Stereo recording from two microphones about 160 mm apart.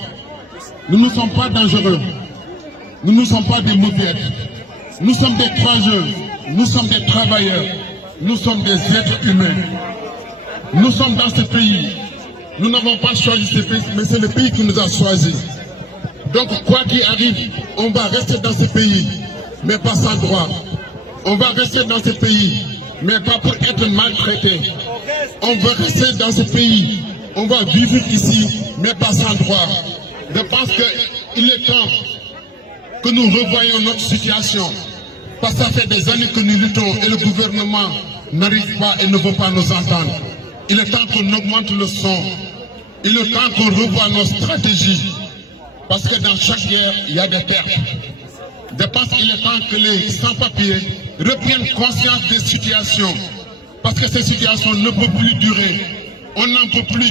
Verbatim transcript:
Nous ne sommes pas dangereux. Nous ne sommes pas des mauvais. Nous sommes des courageux. Nous sommes des travailleurs. Nous sommes des êtres humains. Nous sommes dans ce pays. Nous n'avons pas choisi ce pays, mais c'est le pays qui nous a choisis. Donc, quoi qu'il arrive, on va rester dans ce pays, mais pas sans droit. On va rester dans ce pays, mais pas pour être maltraité. On veut rester dans ce pays. On va vivre ici, mais pas sans droit. Je pense qu'il est temps que nous revoyions notre situation. Parce que ça fait des années que nous luttons et le gouvernement n'arrive pas et ne veut pas nous entendre. Il est temps qu'on augmente le son. Il est temps qu'on revoie nos stratégies. Parce que dans chaque guerre, il y a des pertes. Je pense qu'il est temps que les sans-papiers reprennent conscience des situations. Parce que ces situations ne peuvent plus durer. On n'en peut plus.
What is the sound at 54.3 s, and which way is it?
Speech, 25° right (ahead or behind).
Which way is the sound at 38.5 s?
20° right (ahead or behind).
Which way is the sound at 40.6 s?
20° right (ahead or behind).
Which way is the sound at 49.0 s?
20° right (ahead or behind).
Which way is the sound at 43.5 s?
20° right (ahead or behind).